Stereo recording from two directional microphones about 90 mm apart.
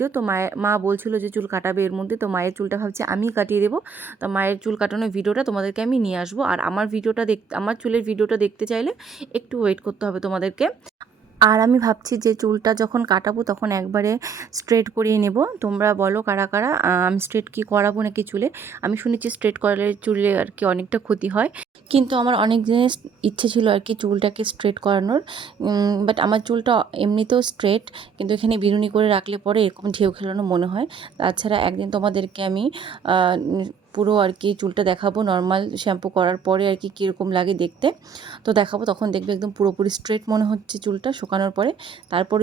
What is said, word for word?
দিও। তো মায়ের মা বলছিল যে চুল কাটাবে এর মধ্যে, তো মায়ের চুলটা ভাবছি আমি কাটিয়ে দেবো। তো মায়ের চুল কাটানোর ভিডিওটা তোমাদেরকে আমি নিয়ে আসবো। আর আমার ভিডিওটা দেখতে আমার চুলের ভিডিওটা দেখতে চাইলে একটু ওয়েট করতে হবে তোমাদেরকে। আর আমি ভাবছি যে চুলটা যখন কাটাবো তখন একবারে স্ট্রেট করিয়ে নেব। তোমরা বলো কারা কারা আমি স্ট্রেট কি করাবো নাকি চুলে। আমি শুনেছি স্ট্রেট করলে চুলে আর কি অনেকটা ক্ষতি হয়, কিন্তু আমার অনেক দিনের ইচ্ছে ছিল আর কি চুলটাকে স্ট্রেট করানোর। বাট আমার চুলটা এমনিতেও স্ট্রেট, কিন্তু এখানে বিরুনি করে রাখলে পরে এরকম ঢেউ খেলানো মনে হয়। তাছাড়া একদিন তোমাদেরকে আমি পুরো আর কি চুলটা দেখাবো নর্মাল শ্যাম্পু করার পরে আর কি কীরকম লাগে দেখতে, তো দেখাবো। তখন দেখবে একদম পুরোপুরি স্ট্রেট মনে হচ্ছে চুলটা শুকানোর পরে। তারপরে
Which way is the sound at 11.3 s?
45° right (ahead or behind).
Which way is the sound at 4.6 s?
5° right (ahead or behind).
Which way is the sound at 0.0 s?
25° right (ahead or behind).